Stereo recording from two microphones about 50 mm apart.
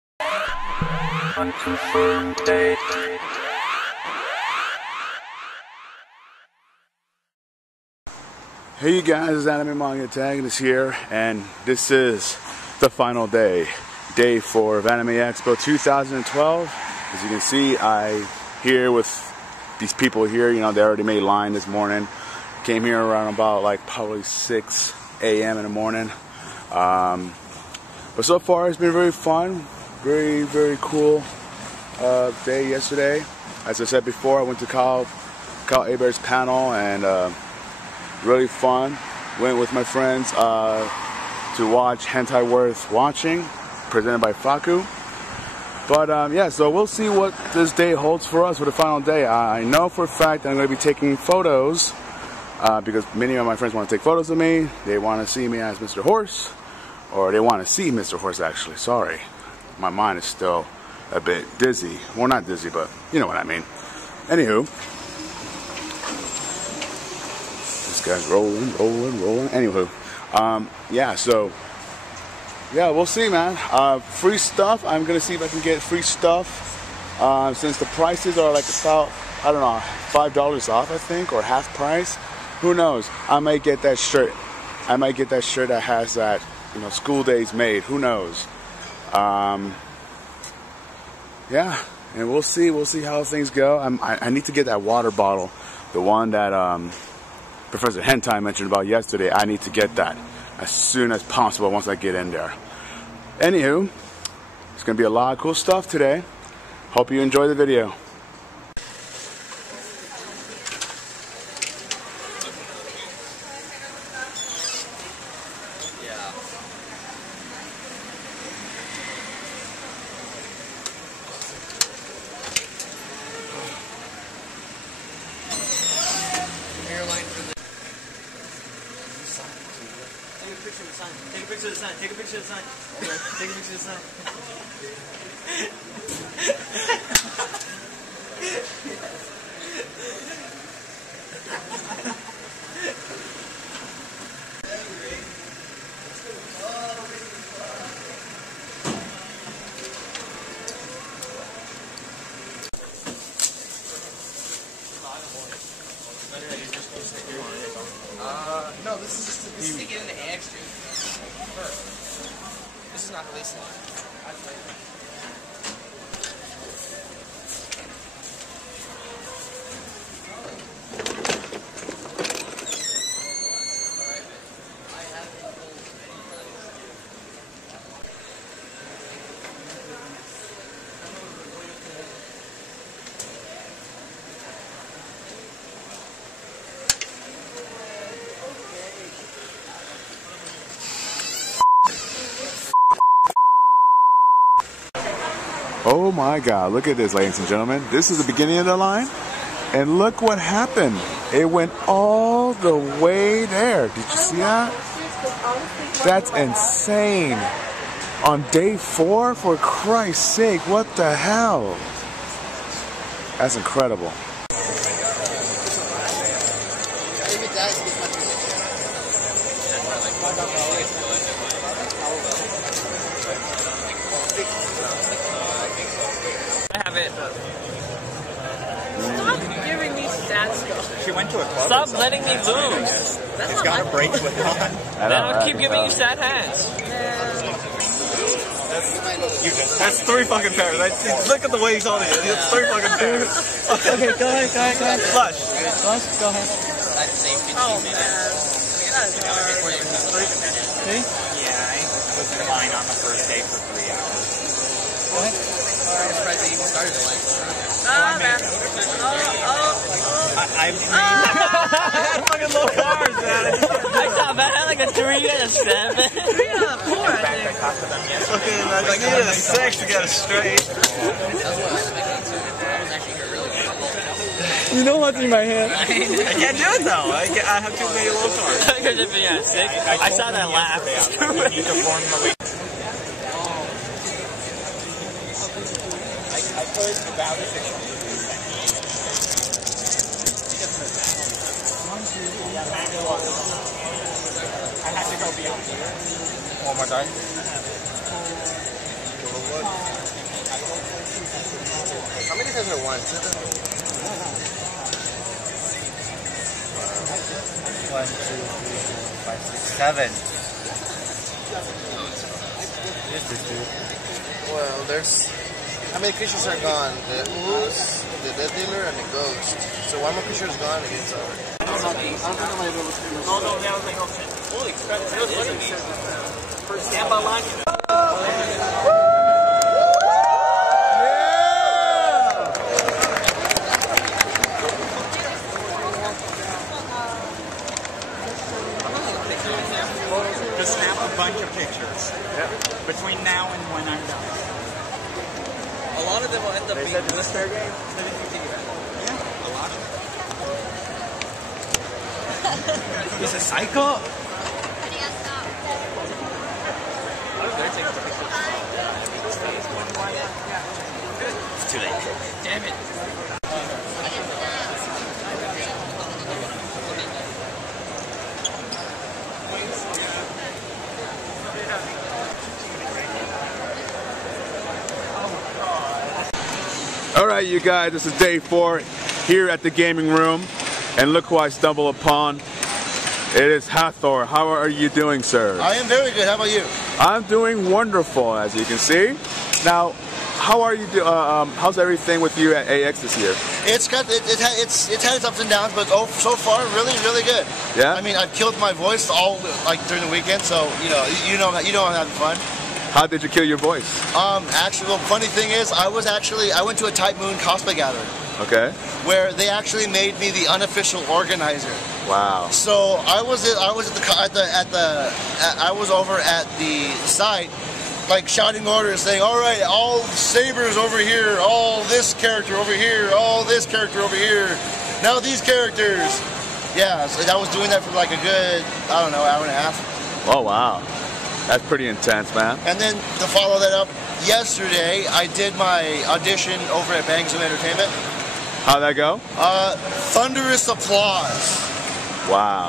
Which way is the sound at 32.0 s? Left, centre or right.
Centre.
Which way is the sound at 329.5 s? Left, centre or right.
Right.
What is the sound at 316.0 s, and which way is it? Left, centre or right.
Speech, right.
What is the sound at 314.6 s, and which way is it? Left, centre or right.
Speech, right.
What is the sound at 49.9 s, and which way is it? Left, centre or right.
Speech, left.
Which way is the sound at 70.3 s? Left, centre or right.
Centre.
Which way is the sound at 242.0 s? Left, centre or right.
Right.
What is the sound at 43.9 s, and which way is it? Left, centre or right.
Speech, centre.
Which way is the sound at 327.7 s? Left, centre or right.
Right.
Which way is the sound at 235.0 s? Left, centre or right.
Right.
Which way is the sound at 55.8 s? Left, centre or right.
Left.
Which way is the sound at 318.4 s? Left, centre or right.
Right.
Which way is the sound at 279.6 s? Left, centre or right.
Right.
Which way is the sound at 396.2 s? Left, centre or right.
Centre.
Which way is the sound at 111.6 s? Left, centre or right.
Centre.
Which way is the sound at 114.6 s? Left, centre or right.
Centre.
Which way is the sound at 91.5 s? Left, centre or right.
Left.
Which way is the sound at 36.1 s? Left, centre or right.
Left.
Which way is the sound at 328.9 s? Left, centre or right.
Right.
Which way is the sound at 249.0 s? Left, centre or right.
Left.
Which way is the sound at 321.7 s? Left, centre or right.
Left.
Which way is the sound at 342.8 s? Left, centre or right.
Right.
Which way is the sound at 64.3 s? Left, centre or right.
Left.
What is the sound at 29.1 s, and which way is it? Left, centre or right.
Speech, left.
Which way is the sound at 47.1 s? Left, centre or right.
Left.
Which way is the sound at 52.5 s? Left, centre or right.
Centre.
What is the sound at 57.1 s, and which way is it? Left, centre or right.
Speech, centre.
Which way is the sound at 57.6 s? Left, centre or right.
Left.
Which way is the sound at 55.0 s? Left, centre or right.
Centre.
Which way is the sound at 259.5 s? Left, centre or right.
Left.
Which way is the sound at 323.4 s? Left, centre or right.
Left.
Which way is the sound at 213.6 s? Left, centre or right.
Centre.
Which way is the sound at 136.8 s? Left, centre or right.
Centre.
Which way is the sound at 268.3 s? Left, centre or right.
Centre.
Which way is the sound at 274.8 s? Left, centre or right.
Left.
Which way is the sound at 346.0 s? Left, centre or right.
Right.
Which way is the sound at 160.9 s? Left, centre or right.
Centre.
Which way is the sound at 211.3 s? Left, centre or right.
Centre.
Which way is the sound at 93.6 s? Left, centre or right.
Left.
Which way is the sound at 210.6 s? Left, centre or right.
Centre.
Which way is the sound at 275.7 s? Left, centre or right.
Right.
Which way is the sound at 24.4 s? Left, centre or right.
Left.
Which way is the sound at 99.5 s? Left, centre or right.
Left.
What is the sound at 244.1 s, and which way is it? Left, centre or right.
Speech, centre.